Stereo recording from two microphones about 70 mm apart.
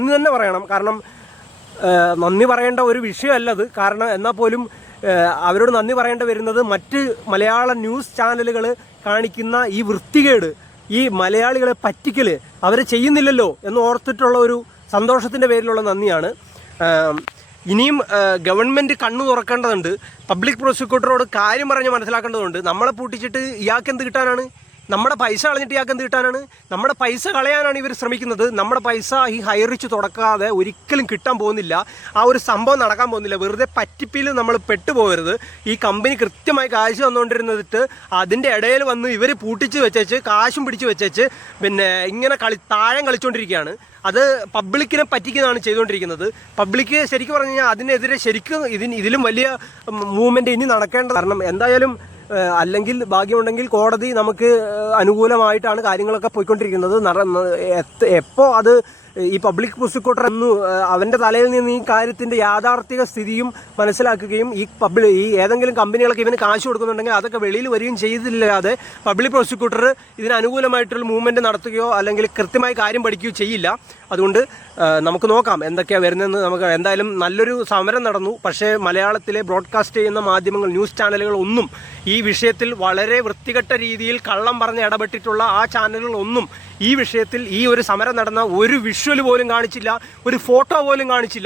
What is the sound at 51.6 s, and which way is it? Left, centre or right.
Speech, left.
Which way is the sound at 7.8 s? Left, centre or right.
Left.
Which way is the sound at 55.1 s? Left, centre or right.
Left.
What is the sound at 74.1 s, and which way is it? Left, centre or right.
Speech, left.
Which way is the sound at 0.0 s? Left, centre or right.
Left.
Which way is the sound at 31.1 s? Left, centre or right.
Left.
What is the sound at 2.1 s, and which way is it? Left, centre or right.
Speech, left.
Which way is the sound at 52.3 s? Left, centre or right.
Left.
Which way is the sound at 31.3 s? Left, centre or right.
Left.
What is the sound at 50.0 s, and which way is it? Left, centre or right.
Speech, left.